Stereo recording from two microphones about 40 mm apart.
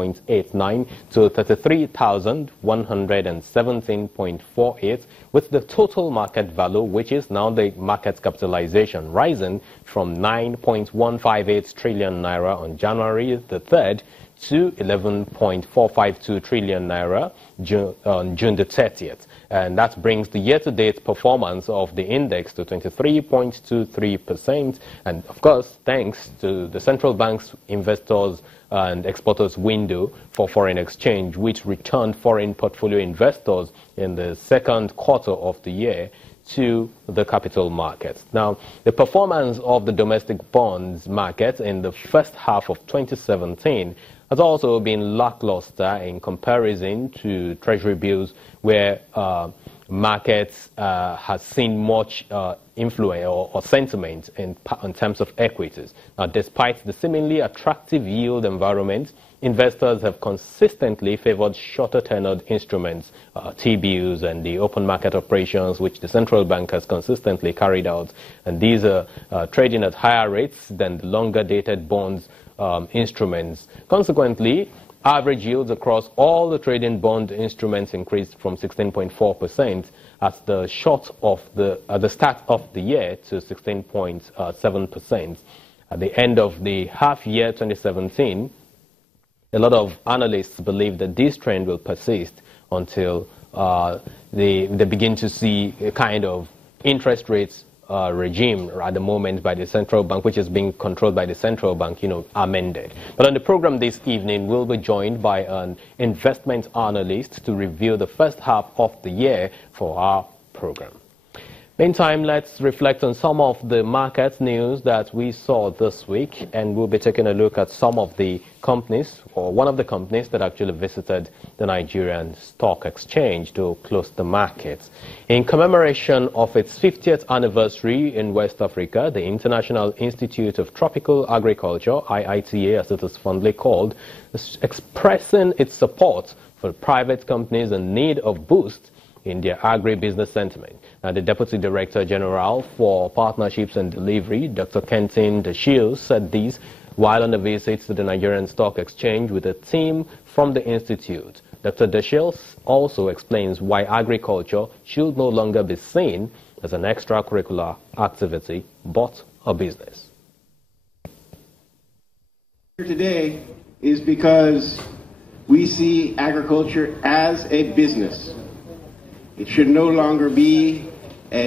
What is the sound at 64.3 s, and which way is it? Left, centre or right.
Speech, left.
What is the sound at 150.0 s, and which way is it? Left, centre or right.
Speech, left.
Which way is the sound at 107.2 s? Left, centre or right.
Left.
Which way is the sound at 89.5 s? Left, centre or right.
Left.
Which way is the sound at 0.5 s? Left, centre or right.
Left.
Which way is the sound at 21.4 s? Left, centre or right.
Left.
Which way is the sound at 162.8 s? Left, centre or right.
Left.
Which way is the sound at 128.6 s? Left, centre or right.
Left.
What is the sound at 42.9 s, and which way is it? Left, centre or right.
Speech, left.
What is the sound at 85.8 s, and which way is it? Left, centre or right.
Speech, left.